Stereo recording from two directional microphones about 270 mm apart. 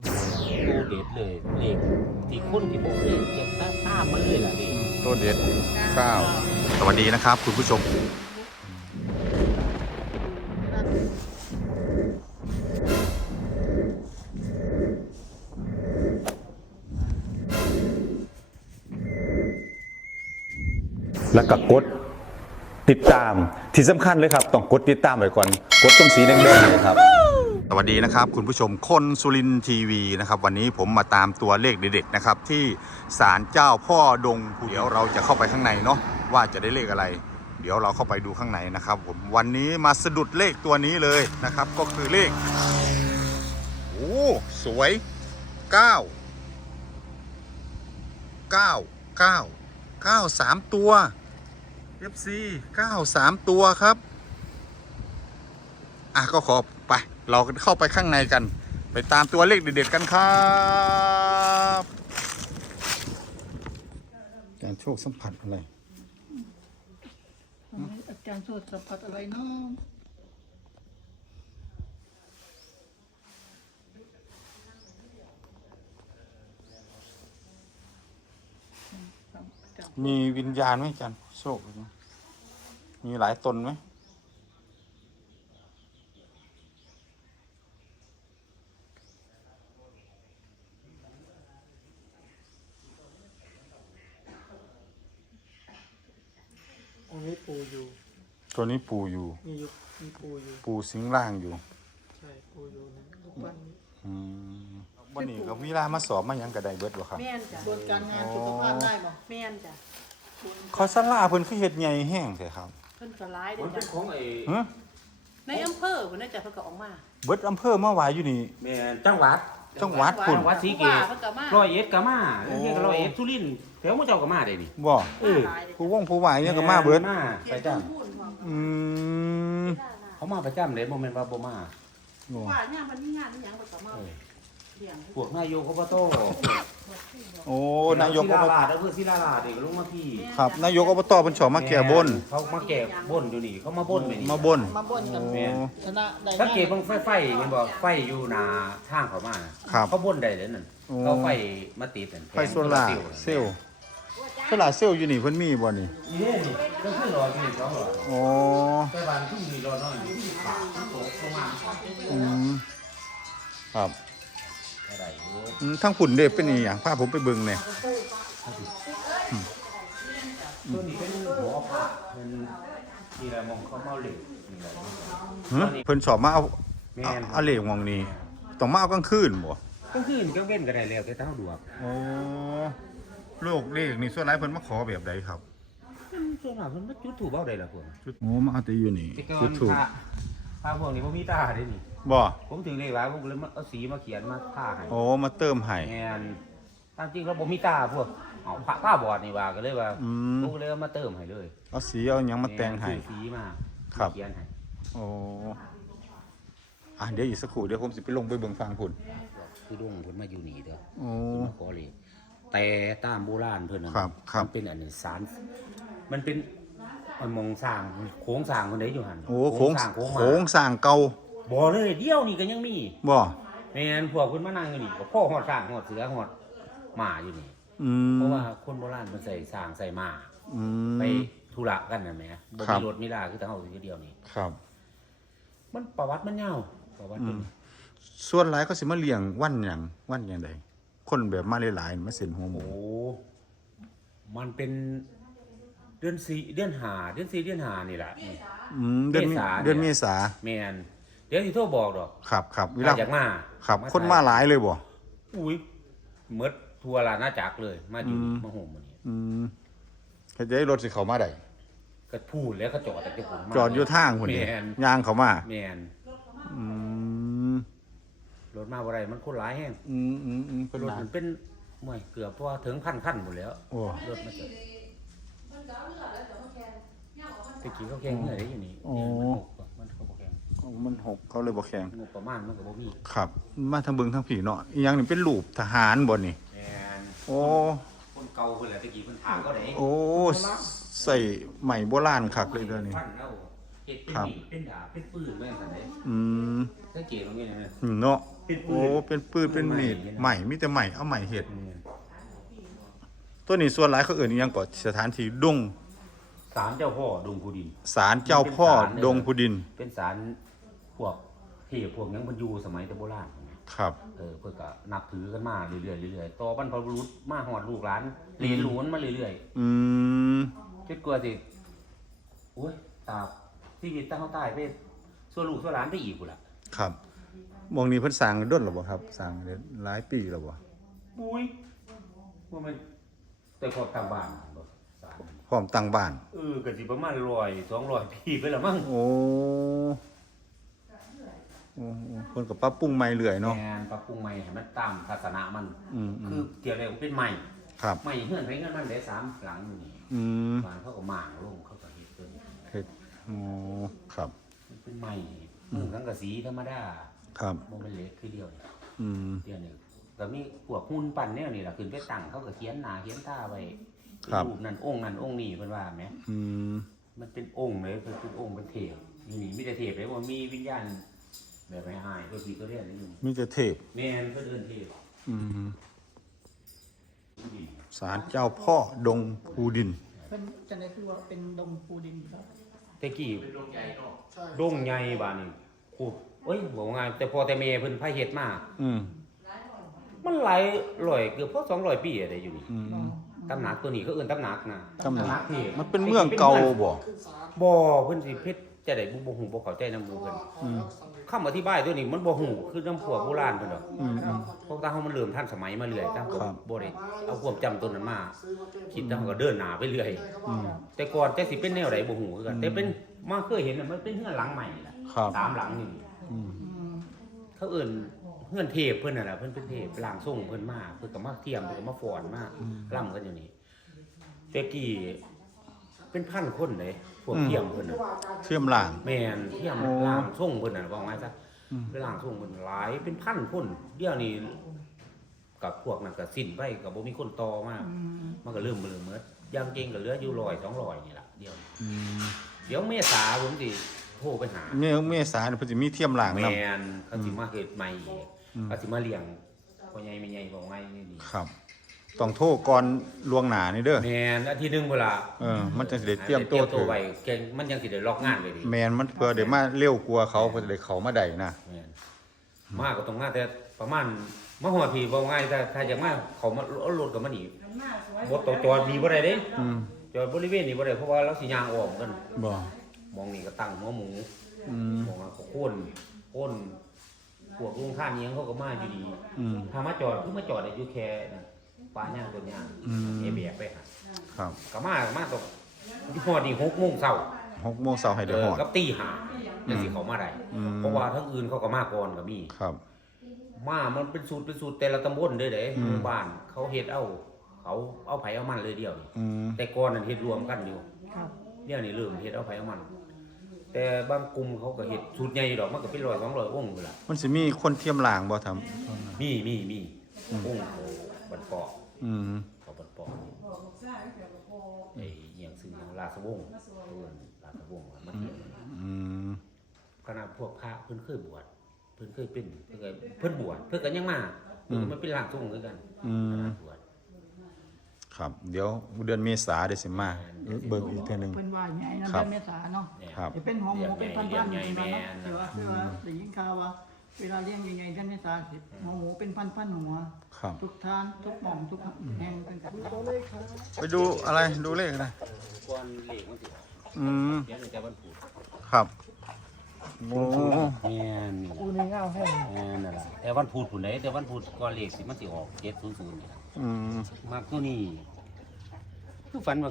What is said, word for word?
ตัวเด็ดเลยเลขที่คนที่ผมเลยเก็บตามมาเลยล่ะนี่ตัวเด็ดเก้าสวัสดีนะครับคุณผู้ชมแล้วก็กดติดตามที่สำคัญเลยครับต้องกดติดตามไว้ก่อนกดตรงสีแดงๆเลยครับสวัสดีนะครับคุณผู้ชมคนสุรินทร์ทีวีนะครับวันนี้ผมมาตามตัวเลขเด็ดๆนะครับที่ศาลเจ้าพ่อดงเดี๋ยวเราจะเข้าไปข้างในเนาะว่าจะได้เลขอะไรเดี๋ยวเราเข้าไปดูข้างในนะครับผมวันนี้มาสะดุดเลขตัวนี้เลยนะครับก็คือเลขโอ้สวยเก้าเก้าเก้าเก้าสามตัว เอฟ ซี เก้าสามตัวครับอ่ะก็ขอไปเราเข้าไปข้างในกันไปตามตัวเลขเด็ดๆกันครับการโชคสัมผัสอะไรอาจารย์โชคสัมผัสอะไรเนาะมีวิญญาณไหมอาจารย์โชคมีหลายตนไหมตัวนี้ปูอยู่ตัวนี้ปูอยู่มีอยู่มีปูอยู่ปูสิงล่างอยู่ใช่ปูอยู่นะรูปปั้นอืมวันนี้ก็มีลามาสอบมายังกระไดเบิดบ่ครับแม่นจ้ะส่วนการงานสุขภาพได้บ่แม่นจ้ะเขาสลาเพิ่นคือเฮ็ดใหญ่แห้งใช่ครับเพิ่นก็หลายเด้อจ้ะของไอ้ฮะในอำเภอเพิ่นน่ะจ้ะเพิ่นก็ออกมาเบิดอำเภอมาไหวอยู่นี่แม่นจังหวัดจังหวัดพุ่นจังหวัดศรีเกษร้อยเอ็ดก็มาเฮียก็ร้อยเอ็ดสุรินทร์แถวหมู่เจ้าก็มาได้นี่บ่เออผู้วงผู้ไหวเนี่ยก็มาเบิดมาไปจ้ะอืมเขามาประจำเลยบ่แม่นว่าบ่มาว่าเนี่ยมันมีงานอีหยังเพิ่นก็มาพวกนายกอบตโอ้นายกอบตอำเภอศิลาลาดนี่ก็ลงมาพี่ครับนายกอบตเพิ่นชอบมาแก้บนเขามาแก้บนอยู่นี่เขามาบนไปนี่มาบนมาบนกันแม่นชนะได้สังเกตเบิ่งไฟไฟเห็นบ่ไฟอยู่หน้าทางเข้ามาเขาบนได้เลยนั่นเขาไฟมาติดนั่นไฟโซล่าเซลล์โซล่าเซลล์อยู่นี่เพิ่นมีบ่นี่นี่ก็คือหลอดนี่สองหลอดอ๋อแต่บ้านทุ่งนี่หลอดน้อยอยู่ขาดตกลงมาอืมครับทั้งฝุ่นเด็บเป็นอีหยังพาผมไปเบิ่งเนี่ยตัวนี้เป็นหัวผ้าเป็นที่เรามองเขาเอาเหล็กเพิ่นสอบมาเอาเอาเหล็กมองนี้ต้องมาเอากลางคืนบ่กลางคืนกลางเว้นก็ได้แล้วแต่เท่าดวงโอ้โลกเลขนี่ส่วนไหนเพิ่นมาขอแบบใดครับส่วนไหนเพิ่นมาจุดถูกเอาได้ล่ะพวกโอ้มาเอาแต่อยู่นี่จุดถูกถ้าพวกนี้บ่มีตาได้นี่บ่ผมถึงเลยว่าผมเลยเอาสีมาเขียนมาทาให้โอ้มาเติมให้แม่นตามจริงแล้วบ่มีตาพวกเอาผ้าผ้าบอดนี่ว่าก็เลยว่าผมเลยเอามาเติมให้เลยเอาสีเอาหยังมาแต่งให้สีมาครับเขียนให้โอ้อ่ะเดี๋ยวอีกสักครู่เดี๋ยวผมสิไปลงไปเบิ่งฟังพุ่นคือดงเพิ่นมาอยู่นี่เด้อโอ้มาขอเลยแต่ตามโบราณเพิ่นน่ะมันเป็นอันนี้สารมันเป็นมันมองสร้างโค้งสร้างคนใดอยู่หั่นโอ้โค้งสร้างโค้งสร้างเก่าบ่เลยเดียวนี่ก็ยังมีบ่แม่นพวกเพิ่นมานั่งอยู่นี่ก็พ่อฮอดสร้างฮอดเสือฮอดหมาอยู่นี่อืมเพราะว่าคนโบราณมันใส่สร้างใส่หมาอืมไปธุระกันน่ะแหมบ่มีรถมีลาคือแต่เฮาอยู่เดียวนี่ครับมันประวัติมันยาวประวัติมันส่วนหลายเขาสิมาเลี้ยงวันหยังวันหยังใดคนแบบมาหลายๆมาเส้นหัวหมูโอ้มันเป็นเดือนสี่เดือนห้าเดือนสี่เดือนห้านี่แหละอืมเดือนเดือนเมษาแม่นเดี๋ยวสิโทรบอกดอกครับครับเวลาอยากมาครับคนมาหลายเลยบ่อุ้ยหมดทั่วราชอาณาจักรเลยมาอยู่มาโฮมมื้อนี้อืมเฮ็ดได้รถสิเข้ามาได้ก็พูดแล้วก็จอดแต่จะผมจอดอยู่ทางพุ่นนี่ย่างเข้ามาแม่นอืมรถมาบ่ได้มันคนหลายแฮงอืมอืมอืมเป็นรถมันเป็นม่วยเกือบว่าถึงพันคันหมดแล้วโอ้รถมาจอดตะกี้เขาแข่งเมื่อไรอยู่นี่มันเขาบ่แข่งมันหกเขาเลยบ่แข่งงบประมาณมันก็บ่มีครับมาทางเบิ่งทางผีเนาะอีหยังนี่เป็นรูปทหารบ่นี่แม่นโอ้คนเก่าเพิ่นแหละตะกี้เพิ่นถางเขาได้โอ้ใส่ใหม่โบราณคักเลยเด้อนี่ เห็ดเป็นดิเป็นดาบเป็นปืนแม่สันเลยอืมสังเกตตรงนี้นะเนาะโอ้เป็นปืนเป็นมีดใหม่มีแต่ใหม่เอาใหม่เห็ดตัวนี้ส่วนหลายเขาเอื่นยังก่อสถานที่ดงศาลเจ้าพ่อดงพูดินศาลเจ้าพ่อดงพูดินเป็นศาลพวกเทพพวกยังบรรยูสมัยแต่โบราณครับเออเพื่อก็นับถือกันมาเรื่อยๆเรื่อยๆต่อบรรพบุรุษมาหอดลูกหลานเรียนรู้มาเรื่อยๆอืมจุดกลัวสิโอ้ยตาที่วิตตั้งเขาใต้ไปส่วนลูกส่วนหลานไปอีกกูละครับมองนี้เพิ่นสร้างด้นหรอบ่ครับสร้างหลายปีแล้วบ่ปุ้ยว่ามันแต่พร้อมต่างบ้านพร้อมต่างบ้านเออก็สิประมาณร้อยสองร้อยปีไปแล้วมั้งโอ้โอ้เพิ่นก็ปรับปรุงใหม่เรื่อยเนาะแม่นปรับปรุงใหม่ให้มันตามทัศนะมันคือเกี่ยวอะไรก็เป็นใหม่ครับใหม่เฮือนไปเฮือนมันได้สามหลังอยู่นี่อืมบ้านเขาก็หม่างลงเขาก็เฮ็ดตัวนี้เฮ็ดอ๋อครับเป็นใหม่มุงสังกะสีธรรมดาครับบ่เป็นเหล็กคือเดียวอืมเดี๋ยวนี้ก็มีพวกหุ่นปั้นแนวนี้ล่ะขึ้นไปตั้งเขาก็เขียนหน้าเขียนตาไว้รูปนั่นองค์นั่นองค์นี้เพิ่นว่าแหมอืมมันเป็นองค์เลยคือเป็นองค์เป็นเทพนี่มีแต่เทพเลยบ่มีวิญญาณแบบไม่หายก็สีก็เรียกอะไรอยู่มีแต่เทพแม่นก็เดินเทพอืมศาลเจ้าพ่อดงพูดินเป็นจะได้คือว่าเป็นดงพูดินครับแต่กี้ดงใหญ่เนาะใช่ดงใหญ่บ้านนี่กูเอ้ยบอกง่ายแต่พอแต่เมย์เพิ่นพาเฮ็ดมาอืมมันหลายร้อยเกือบพอสองร้อยปีอะไรอยู่นี่ตำหนักตัวนี้เขาเอิ้นตำหนักนะตำหนักที่มันเป็นเมืองเก่าบ่บ่เพิ่นสิเพชรจะได้บ่ฮู้บ่เข้าใจนำหมู่เพิ่นคำอธิบายตัวนี้มันบ่ฮู้คือน้ำพวกโบราณเพิ่นดอกอืมๆพวกตาเฮามันเริ่มทันสมัยมาเรื่อยตามก็บ่ได้เอาความจำตัวนั้นมาคิดแล้วเฮาก็เดินหน้าไปเรื่อยอืมแต่ก่อนจักสิเป็นแนวใดบ่ฮู้คือกันแต่เป็นมาเคยเห็นมันเป็นเรือนหลังใหม่ล่ะสามหลังนี่อืมเขาเอิ้นเฮือนเทพเพิ่นน่ะล่ะเพิ่นเป็นเทพร่างทรงเพิ่นมาเพิ่นก็มาเทียมเพิ่นก็มาฟ้อนมาร่ำกันอยู่นี่แต่กี้เป็นพันคนเลยพวกเทียมเพิ่นน่ะเทียมล่างแม่นเทียมล่างทรงเพิ่นน่ะว่าไงซะเป็นล่างทรงเพิ่นหลายเป็นพันคนเดี๋ยวนี้กับพวกนั้นก็สิ้นไปก็บ่มีคนต่อมามันก็เริ่มเริ่มหมดอย่างเก่งก็เหลืออยู่ร้อยสองร้อยนี่ล่ะเดี๋ยวอืมเดี๋ยวเมษาผมสิโทรไปหาเมษเมษาเพิ่นสิมีเทียมล่างนำแม่นเขาสิมาเฮ็ดใหม่เขาสิมาเลี้ยงพ่อใหญ่แม่ใหญ่บ่ไงนี่ครับต้องโทรก่อนล่วงหน้านี่เด้อแม่นอาทิตย์นึงเวลาเออมันจังสิได้เตรียมตัวถูกไว้แกมันจังสิได้ล็อกงานไว้ดิแม่นมันเพื่อได้มาเร็วกว่าเขาเพื่อได้เข้ามาได้นะแม่นมาก็ต้องมาแต่ประมาณมาฮอดพี่บ่ง่ายถ้าถ้าอยากมาเขามารถก็มานี่บ่ต้องจอดดีบ่ได้เด้อืมจอดบริเวณนี้บ่ได้เพราะว่าเราสิย่างออกกันบ่มองนี่ก็ตั้งหัวหมูอืมมองก็โค่นโค่นพวกลุงข้านเอียงเขาก็มาอยู่ดีอืมถ้ามาจอดคือมาจอดได้อยู่แค่นั้นปลาย่างตัวย่างเอเบียไปหาครับก็มามาตกที่พอดีหกโมงเช้าหกโมงเช้าให้ได้หอดกับตีหาจะสิเขามาได้เพราะว่าทั้งอื่นเขาก็มาก่อนก็มีครับมามันเป็นสูตรเป็นสูตรแต่ละตำบลเด้อเด้หมู่บ้านเขาเฮ็ดเอาเขาเอาไผเอามันเลยเดียวแต่ก่อนนั้นเฮ็ดรวมกันอยู่เดี๋ยวนี้เริ่มเฮ็ดเอาไผเอามันแต่บางกลุ่มเขาก็เฮ็ดสูตรใหญ่ดอกมันก็เป็นร้อยสองร้อยองค์พุ่นล่ะมันสิมีคนเทียมหลางบ่ทำมีมีมีองค์บันปอกอืมเขาบันปอกไอ้เอียงซึ่งราชวงศ์เพิ่นราชวงศ์มาเทียมอืมคณะพวกพระเพิ่นเคยบวชเพิ่นเคยเป็นเพิ่นเคยเพิ่นบวชเพิ่นก็ยังมาเพิ่นมันเป็นร่างทรงคือกันอืมครับเดี๋ยวเดือนเมษาได้สิมาเบิ่งอีกเทื่อนึงเพิ่นว่าใหญ่นะเดือนเมษาเนาะครับเป็นหอมหมูเป็นพันๆนี่มาเนาะแต่ว่าคือว่าได้ยินข่าวว่าเวลาเลี้ยงใหญ่ๆเดือนเมษาสิหอมหมูเป็นพันๆหัวทุกทานทุกหม่องทุกแห่งเป็นกันไปดูอะไรดูเลขนะก่อนเลขมันสิอืมเดี๋ยวจะวันพุธครับโอ้แม่นอูนี่เงาแห้งแม่นนั่นล่ะแต่วันพุธพุ่นได้แต่วันพุธก่อนเลขสิมันสิออกเจ็ดศูนย์ศูนย์นี่ล่ะอืมมากตัวนี้คือฝันว่า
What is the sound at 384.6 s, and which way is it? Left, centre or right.
Speech, centre.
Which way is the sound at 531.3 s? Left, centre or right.
Right.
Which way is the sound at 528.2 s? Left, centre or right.
Centre.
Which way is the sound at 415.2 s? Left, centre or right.
Centre.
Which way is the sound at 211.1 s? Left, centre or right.
Centre.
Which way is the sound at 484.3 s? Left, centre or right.
Centre.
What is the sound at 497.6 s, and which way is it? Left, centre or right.
A man's voice, centre.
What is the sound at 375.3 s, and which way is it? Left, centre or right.
Speech, centre.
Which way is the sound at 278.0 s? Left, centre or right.
Centre.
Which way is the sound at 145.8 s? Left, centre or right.
Right.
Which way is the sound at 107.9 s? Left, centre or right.
Right.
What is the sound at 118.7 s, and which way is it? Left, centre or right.
Speech, left.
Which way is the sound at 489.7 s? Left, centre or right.
Centre.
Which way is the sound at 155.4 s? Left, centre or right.
Centre.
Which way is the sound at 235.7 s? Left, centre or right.
Centre.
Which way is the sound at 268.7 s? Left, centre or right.
Centre.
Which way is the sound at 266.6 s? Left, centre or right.
Centre.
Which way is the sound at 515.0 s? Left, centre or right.
Centre.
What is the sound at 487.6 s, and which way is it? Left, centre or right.
A man's voice, centre.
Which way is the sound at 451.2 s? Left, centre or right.
Centre.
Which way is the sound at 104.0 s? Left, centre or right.
Centre.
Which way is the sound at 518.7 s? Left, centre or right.
Centre.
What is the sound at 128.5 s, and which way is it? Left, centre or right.
Livestock, centre.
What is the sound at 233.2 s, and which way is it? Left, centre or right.
Speech, centre.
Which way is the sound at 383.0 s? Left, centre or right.
Centre.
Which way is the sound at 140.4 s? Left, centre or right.
Centre.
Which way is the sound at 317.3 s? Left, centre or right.
Centre.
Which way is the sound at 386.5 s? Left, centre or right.
Centre.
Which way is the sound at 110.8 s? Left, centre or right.
Centre.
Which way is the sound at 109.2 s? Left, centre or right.
Centre.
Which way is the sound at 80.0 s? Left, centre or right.
Centre.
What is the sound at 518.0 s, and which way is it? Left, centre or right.
Speech, centre.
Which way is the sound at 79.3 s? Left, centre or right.
Left.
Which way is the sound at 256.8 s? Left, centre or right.
Centre.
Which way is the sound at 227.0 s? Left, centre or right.
Centre.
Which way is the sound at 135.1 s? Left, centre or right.
Centre.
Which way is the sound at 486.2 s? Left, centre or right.
Centre.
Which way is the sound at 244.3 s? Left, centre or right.
Centre.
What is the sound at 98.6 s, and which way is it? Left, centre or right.
Speech, centre.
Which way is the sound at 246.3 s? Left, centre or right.
Centre.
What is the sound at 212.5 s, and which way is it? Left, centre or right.
Speech, left.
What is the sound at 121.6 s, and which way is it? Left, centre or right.
Speech, left.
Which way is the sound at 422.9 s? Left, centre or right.
Centre.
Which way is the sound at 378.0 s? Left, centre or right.
Centre.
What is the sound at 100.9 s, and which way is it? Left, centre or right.
Speech, centre.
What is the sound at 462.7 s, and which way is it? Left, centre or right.
Speech, centre.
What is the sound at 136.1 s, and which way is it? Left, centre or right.
Speech, centre.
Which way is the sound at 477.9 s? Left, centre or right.
Centre.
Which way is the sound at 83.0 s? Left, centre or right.
Centre.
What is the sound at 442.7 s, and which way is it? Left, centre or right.
Speech, centre.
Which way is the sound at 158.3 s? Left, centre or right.
Centre.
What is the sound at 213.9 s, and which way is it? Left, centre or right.
Speech, centre.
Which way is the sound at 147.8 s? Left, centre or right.
Centre.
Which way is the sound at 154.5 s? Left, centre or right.
Centre.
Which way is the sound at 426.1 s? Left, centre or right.
Centre.